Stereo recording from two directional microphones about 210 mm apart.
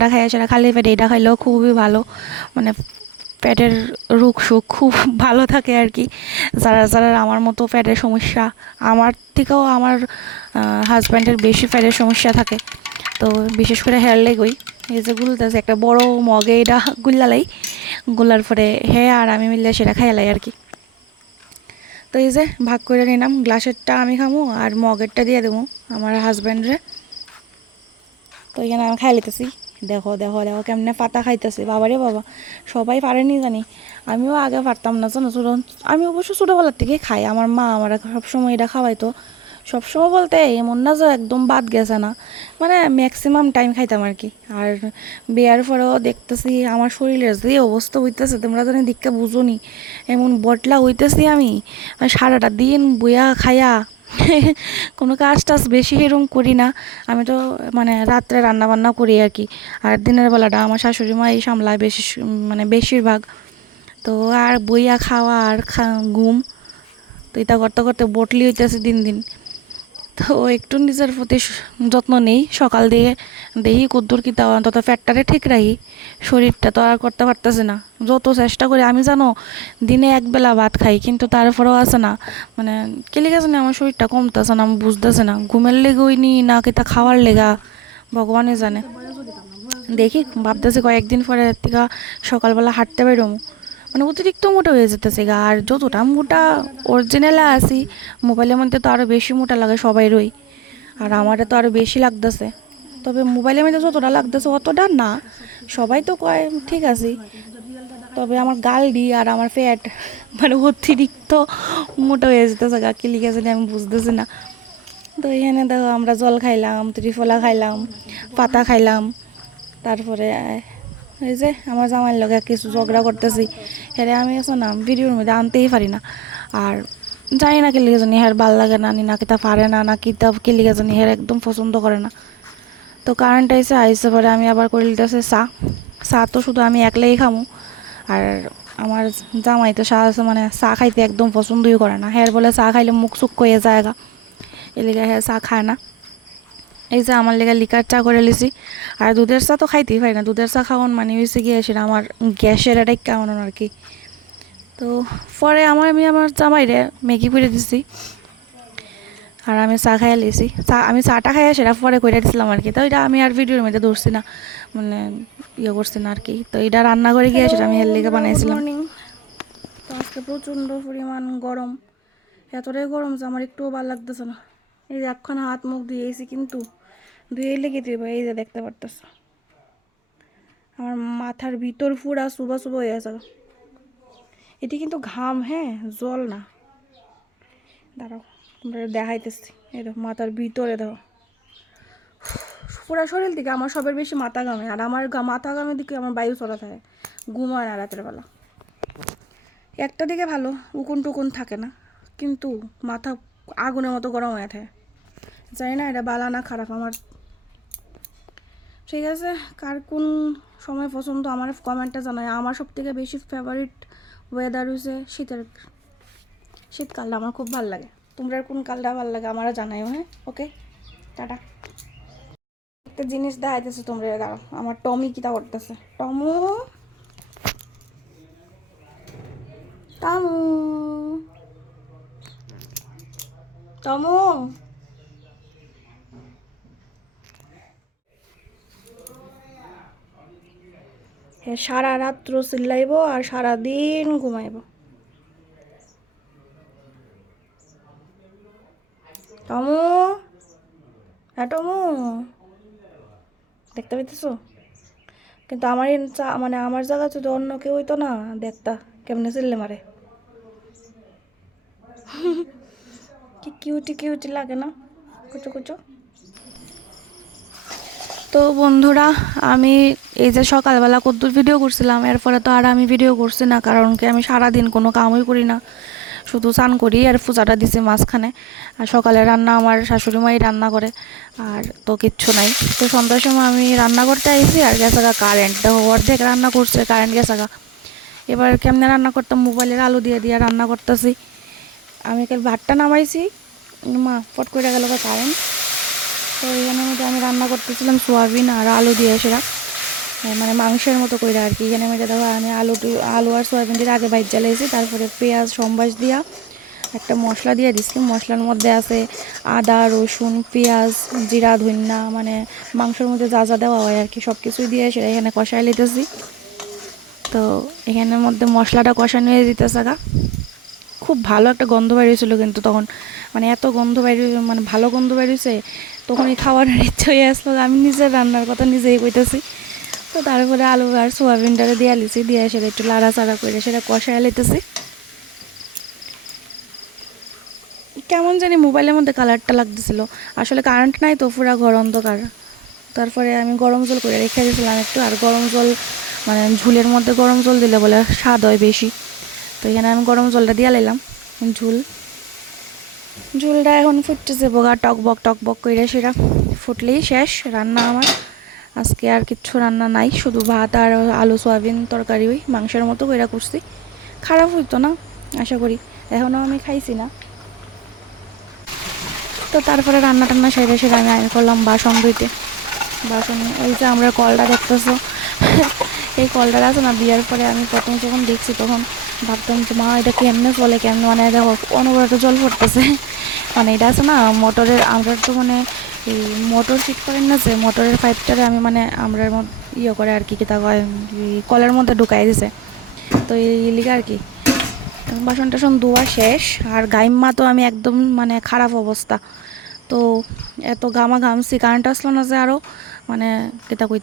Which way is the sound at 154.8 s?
50° right (ahead or behind).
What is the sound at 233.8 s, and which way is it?
A woman's voice, 30° left (ahead or behind).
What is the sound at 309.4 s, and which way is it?
Speech, 40° right (ahead or behind).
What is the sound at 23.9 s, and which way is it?
A woman's voice, 45° right (ahead or behind).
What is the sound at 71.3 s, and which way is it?
Speech, 45° right (ahead or behind).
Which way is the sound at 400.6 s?
50° right (ahead or behind).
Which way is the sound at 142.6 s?
55° right (ahead or behind).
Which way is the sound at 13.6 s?
55° right (ahead or behind).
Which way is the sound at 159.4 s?
55° right (ahead or behind).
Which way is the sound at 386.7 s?
55° right (ahead or behind).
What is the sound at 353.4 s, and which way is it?
Speech, 40° right (ahead or behind).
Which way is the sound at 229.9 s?
15° left (ahead or behind).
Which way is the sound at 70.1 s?
45° right (ahead or behind).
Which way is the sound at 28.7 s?
35° right (ahead or behind).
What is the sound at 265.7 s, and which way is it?
Speech, centre (ahead or behind).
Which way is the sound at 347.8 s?
50° right (ahead or behind).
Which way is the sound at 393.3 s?
45° right (ahead or behind).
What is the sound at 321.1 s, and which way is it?
Speech, 55° right (ahead or behind).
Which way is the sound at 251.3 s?
Centre (ahead or behind).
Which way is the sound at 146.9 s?
50° right (ahead or behind).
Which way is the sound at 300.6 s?
45° right (ahead or behind).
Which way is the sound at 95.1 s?
55° right (ahead or behind).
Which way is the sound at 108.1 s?
35° right (ahead or behind).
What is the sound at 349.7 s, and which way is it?
Speech, 50° right (ahead or behind).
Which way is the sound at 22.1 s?
45° right (ahead or behind).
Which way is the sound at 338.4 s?
45° right (ahead or behind).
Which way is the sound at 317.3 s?
50° right (ahead or behind).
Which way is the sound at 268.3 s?
50° right (ahead or behind).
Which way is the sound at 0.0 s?
50° right (ahead or behind).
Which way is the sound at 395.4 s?
45° right (ahead or behind).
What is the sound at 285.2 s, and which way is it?
Speech, 55° right (ahead or behind).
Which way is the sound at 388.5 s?
50° right (ahead or behind).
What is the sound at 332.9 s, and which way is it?
Speech, 50° right (ahead or behind).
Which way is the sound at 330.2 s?
45° right (ahead or behind).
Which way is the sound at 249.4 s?
5° left (ahead or behind).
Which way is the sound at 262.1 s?
Centre (ahead or behind).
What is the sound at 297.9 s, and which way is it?
Speech, 45° right (ahead or behind).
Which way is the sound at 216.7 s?
20° left (ahead or behind).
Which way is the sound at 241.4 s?
5° right (ahead or behind).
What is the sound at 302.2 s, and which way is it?
Speech, 40° right (ahead or behind).